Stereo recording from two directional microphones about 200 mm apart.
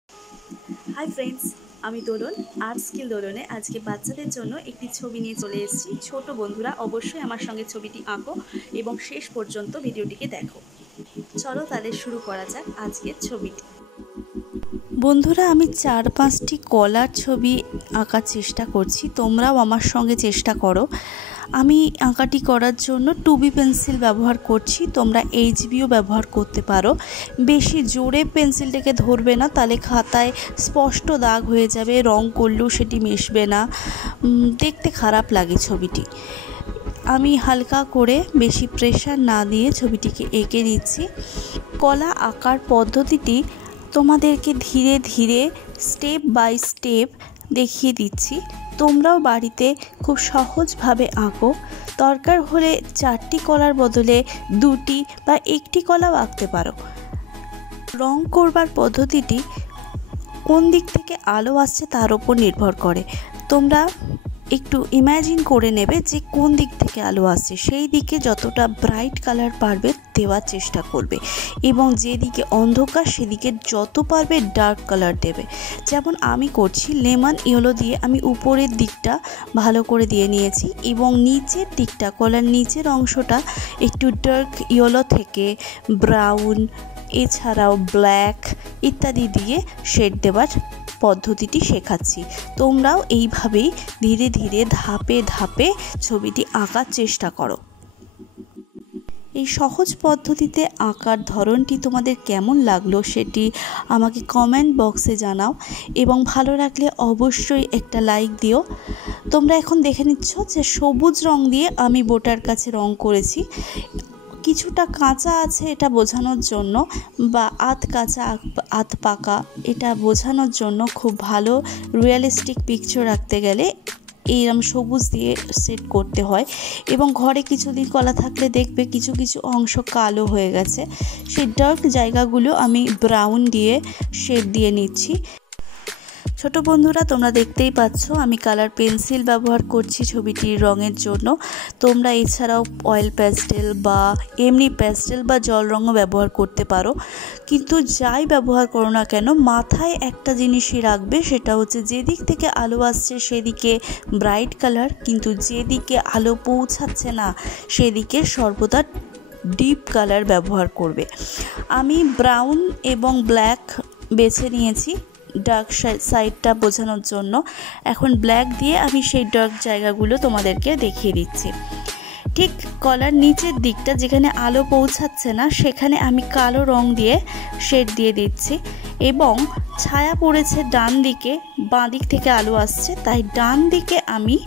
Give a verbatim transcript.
Hi friends आमी दोलन art skill दोलने आज के बाच्चादेर जोन्नो एकटी छवि निये चले एसेछि। छोटो बंधुरा अवश्यई आमार संगे छविटी आँको एबं शेष पर्यन्त भिडियोटिके देखो। चलो ताहले शुरू करा जाक आजकेर छविटी। बंधुरा आमी चार पाँचटी कलार छवि आँकार चेष्टा करछि, तोमराओ आमार संगे चेष्टा करो। आमी आँकाटी करार जोन्नो टू बी पेंसिल व्यवहार करछि, तोमरा एच बिओ व्यवहार करते पारो। बेशी जोरे पेंसिलटाके धरबे ना, ताहले खाताय स्पष्ट दाग हये जाबे, रंग करलेও सेटी मिशबे ना, देखते खाराप लागे छविटी। आमी हालका करे बेशी प्रेसार ना दिए छविटिके एঁকে निচ্ছি। कला आँकार पद्धतिटी तोमादेरके धीरे धीरे स्टेप बाई स्टेप देखिए दिচ্ছি। तोमराও बाड़ीते खूब सहज भावे आँको। दरकार होले चारटी कलार बदले दुटी बा एकटी कलाও आँकते पारो। रंग करबार पद्धतिटी कोन दिक थेके आलो आसছে तार उपर निर्भर करे। तोमरा एकटू इमाजिन करे नेबे जे कोन दिक थेके आलो आसছে, सेई दिके যতটা ब्राइट कलर पारबे देवार चेष्टा करबे एबं जे दिके अंधकार सेदिके যত पारबे डार्क कलर देबे। जेमन आमी करछि लेमन येलो दिए आमी ऊपरेर दिकटा भालो करे दिए निয়েছি एबं नीचेर दिकटा कलार नीचेर अंशटा एकटू डार्क येलो थेके ब्राउन एछाड़ाओ ब्लैक इत्यादि दिए शेड देवार पद्धतिटी शेखाচ্ছি। তোমরাও এইভাবেই धीरे धीरे धापे धापे ছবিটি আঁকার চেষ্টা করো। এই সহজ পদ্ধতিতে আঁকার ধরনটি তোমাদের কেমন লাগলো সেটি আমাকে কমেন্ট বক্সে জানাও এবং ভালো লাগলে অবশ্যই একটা লাইক দিও। তোমরা এখন দেখে নিচ্ছ যে সবুজ রং দিয়ে আমি বোটার কাছে রং করেছি। কিছুটা কাঁচা আছে এটা বোঝানোর জন্য বা আধ কাঁচা আধ পাকা এটা বোঝানোর জন্য খুব ভালো রিয়েলিস্টিক পিকচার রাখতে গেলে এইরকম সবুজ দিয়ে সেট করতে হয়। এবং ঘরে কিছুদিন কলা থাকলে দেখবে কিছু কিছু অংশ কালো হয়ে গেছে, সেই ডার্ক জায়গাগুলো আমি ব্রাউন দিয়ে শেড দিয়ে নিচ্ছি। ছোট বন্ধুরা তোমরা দেখতেই পাচ্ছ আমি কালার পেন্সিল ব্যবহার করছি ছবিটির রঙের জন্য। তোমরা এছাড়াও অয়েল প্যাস্টেল বা এমনি প্যাস্টেল বা জল রঙও ব্যবহার করতে পারো, কিন্তু যাই ব্যবহার করো না কেন মাথায় একটা জিনিসই রাখবে, সেটা হচ্ছে যেদিক থেকে আলো আসছে সেদিকে ব্রাইট কালার, কিন্তু যেদিকে আলো পৌঁছাচ্ছে না সেদিকে সর্বদা ডিপ কালার ব্যবহার করবে। আমি ব্রাউন এবং ব্ল্যাক বেছে নিয়েছি ডার্ক সাইডটা বোঝানোর জন্য। এখন ব্ল্যাক দিয়ে আমি সেই ডার্ক জায়গাগুলো তোমাদেরকে দেখিয়ে দিচ্ছি। ঠিক কলার নিচের দিকটা যেখানে আলো পৌঁছাচ্ছে না সেখানে আমি কালো রং দিয়ে শেড দিয়ে দিচ্ছি এবং ছায়া পড়েছে ডান দিকে, বাঁ দিক থেকে আলো আসছে তাই ডান দিকে আমি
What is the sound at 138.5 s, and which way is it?
A woman's voice, 40° left (ahead or behind).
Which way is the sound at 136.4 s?
40° left (ahead or behind).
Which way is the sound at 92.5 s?
35° left (ahead or behind).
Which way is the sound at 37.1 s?
40° left (ahead or behind).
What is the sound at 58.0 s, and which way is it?
Speech, 50° left (ahead or behind).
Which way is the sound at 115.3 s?
35° left (ahead or behind).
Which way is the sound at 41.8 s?
50° left (ahead or behind).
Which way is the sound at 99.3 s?
40° left (ahead or behind).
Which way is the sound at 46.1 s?
50° left (ahead or behind).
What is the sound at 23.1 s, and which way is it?
A woman's voice, 40° left (ahead or behind).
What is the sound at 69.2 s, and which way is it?
Speech, 40° left (ahead or behind).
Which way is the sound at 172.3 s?
35° left (ahead or behind).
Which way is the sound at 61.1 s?
45° left (ahead or behind).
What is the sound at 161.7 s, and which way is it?
A woman's voice, 40° left (ahead or behind).